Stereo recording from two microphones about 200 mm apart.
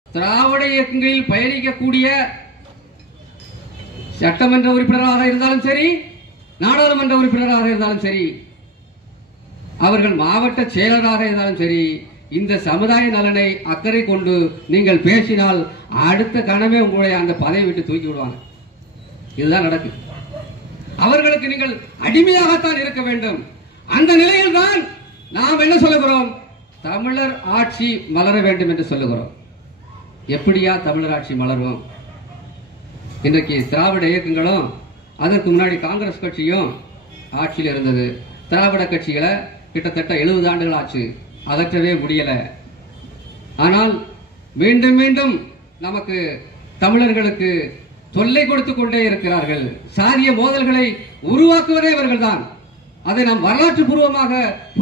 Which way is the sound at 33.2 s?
55° left (ahead or behind).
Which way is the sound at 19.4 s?
55° left (ahead or behind).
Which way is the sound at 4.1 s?
55° left (ahead or behind).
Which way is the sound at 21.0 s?
55° left (ahead or behind).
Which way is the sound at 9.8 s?
55° left (ahead or behind).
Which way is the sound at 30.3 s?
55° left (ahead or behind).